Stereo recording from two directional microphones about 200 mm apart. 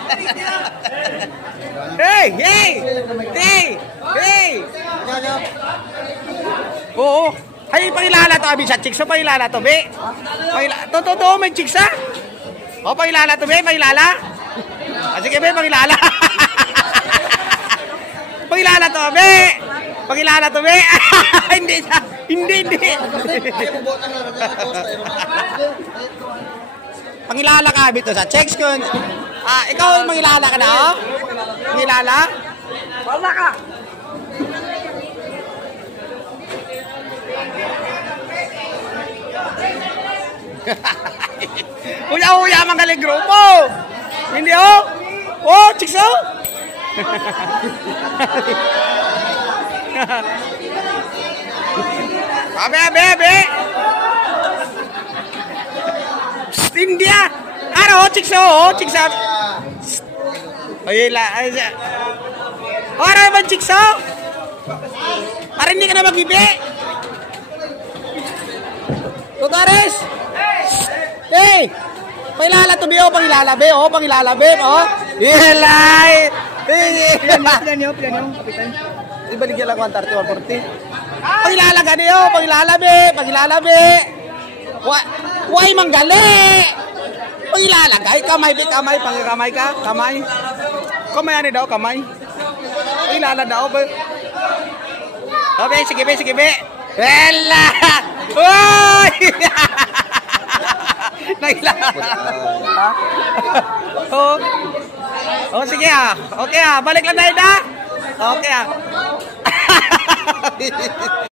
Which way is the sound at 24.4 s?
Centre (ahead or behind).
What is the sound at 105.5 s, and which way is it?
A man's voice, 10° right (ahead or behind).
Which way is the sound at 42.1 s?
5° right (ahead or behind).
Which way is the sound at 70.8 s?
25° right (ahead or behind).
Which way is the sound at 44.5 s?
10° right (ahead or behind).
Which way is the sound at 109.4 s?
10° right (ahead or behind).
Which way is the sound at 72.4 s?
25° right (ahead or behind).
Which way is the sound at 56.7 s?
10° right (ahead or behind).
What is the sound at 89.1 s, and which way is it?
A man's voice, 15° right (ahead or behind).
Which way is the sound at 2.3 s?
30° left (ahead or behind).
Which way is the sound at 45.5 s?
10° right (ahead or behind).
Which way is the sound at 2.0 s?
10° left (ahead or behind).